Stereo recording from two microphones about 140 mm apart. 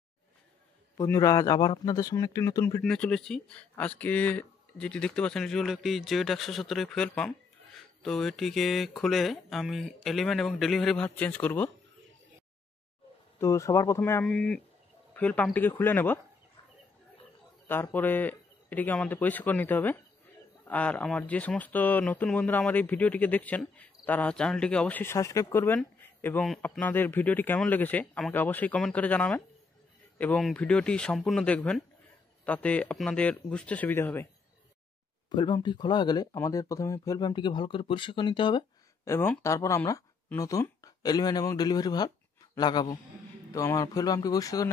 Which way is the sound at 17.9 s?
10° left (ahead or behind).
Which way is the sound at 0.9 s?
20° left (ahead or behind).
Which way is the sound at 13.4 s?
20° left (ahead or behind).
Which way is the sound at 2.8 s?
5° left (ahead or behind).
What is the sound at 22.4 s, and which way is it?
Speech, 10° left (ahead or behind).